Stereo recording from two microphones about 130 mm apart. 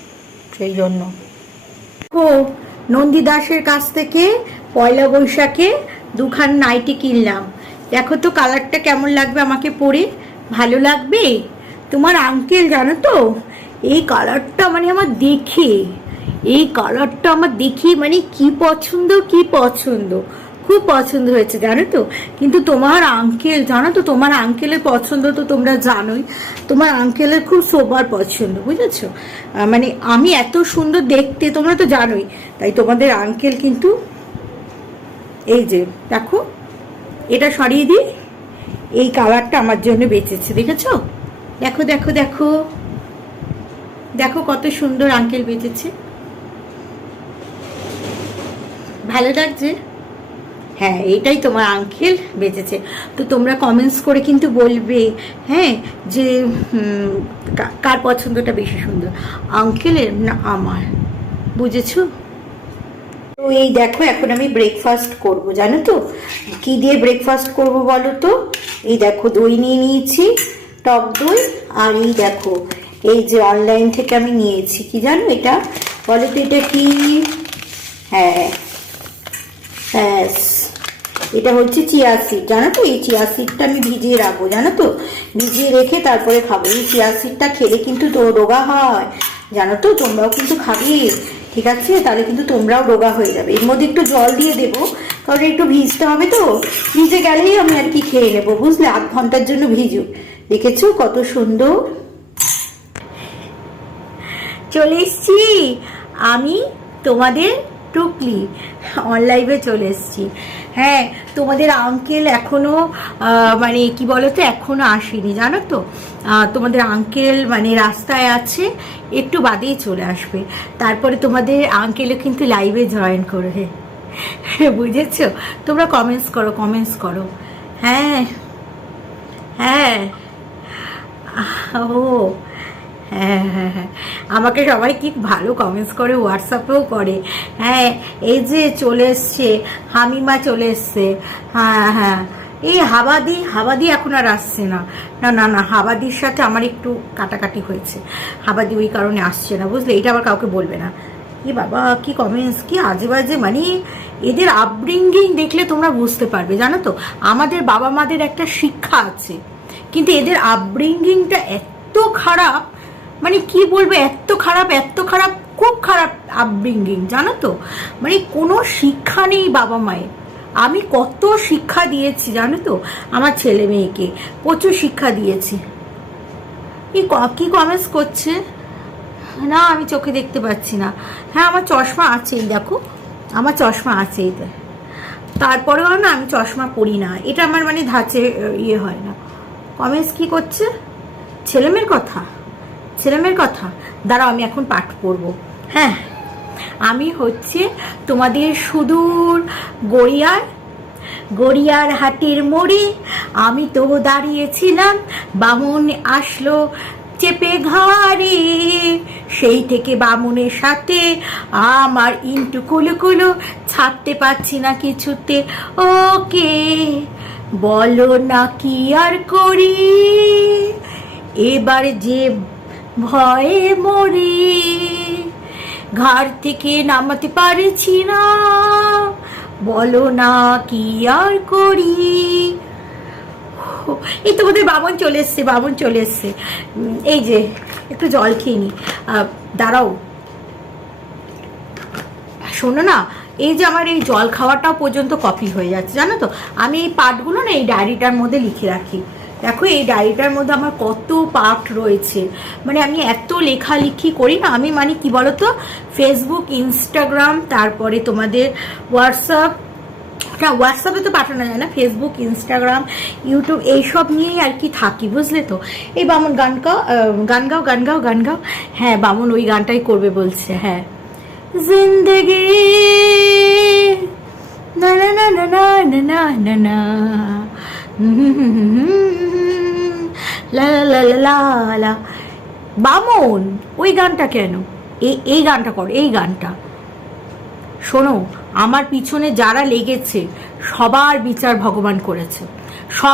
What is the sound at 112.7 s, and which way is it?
A woman's voice, 15° right (ahead or behind).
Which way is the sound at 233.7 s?
10° right (ahead or behind).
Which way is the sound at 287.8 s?
10° right (ahead or behind).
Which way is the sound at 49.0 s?
5° right (ahead or behind).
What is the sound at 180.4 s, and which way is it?
A woman's voice, 10° right (ahead or behind).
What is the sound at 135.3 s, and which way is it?
A woman's voice, 15° right (ahead or behind).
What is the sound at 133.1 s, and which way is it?
A woman's voice, 10° right (ahead or behind).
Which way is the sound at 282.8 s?
15° right (ahead or behind).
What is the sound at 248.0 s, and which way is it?
A woman's voice, 15° right (ahead or behind).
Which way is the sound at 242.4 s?
5° right (ahead or behind).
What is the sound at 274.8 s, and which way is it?
A woman's voice, 20° right (ahead or behind).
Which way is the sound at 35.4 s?
15° right (ahead or behind).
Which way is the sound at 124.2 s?
15° right (ahead or behind).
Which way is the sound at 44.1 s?
15° right (ahead or behind).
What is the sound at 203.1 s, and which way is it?
Female singing, 20° right (ahead or behind).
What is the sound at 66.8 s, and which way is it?
A woman's voice, 15° left (ahead or behind).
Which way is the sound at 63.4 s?
15° left (ahead or behind).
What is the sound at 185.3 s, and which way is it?
A woman's voice, 10° right (ahead or behind).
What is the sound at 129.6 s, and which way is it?
A woman's voice, 10° right (ahead or behind).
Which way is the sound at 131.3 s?
15° right (ahead or behind).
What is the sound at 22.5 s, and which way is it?
A woman's voice, 15° right (ahead or behind).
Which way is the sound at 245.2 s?
Centre (ahead or behind).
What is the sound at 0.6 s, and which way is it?
A woman's voice, 20° right (ahead or behind).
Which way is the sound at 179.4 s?
5° right (ahead or behind).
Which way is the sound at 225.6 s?
15° right (ahead or behind).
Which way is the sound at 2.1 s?
15° right (ahead or behind).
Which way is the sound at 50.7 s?
5° right (ahead or behind).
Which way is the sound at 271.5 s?
15° right (ahead or behind).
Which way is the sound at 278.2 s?
15° right (ahead or behind).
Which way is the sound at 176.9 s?
15° right (ahead or behind).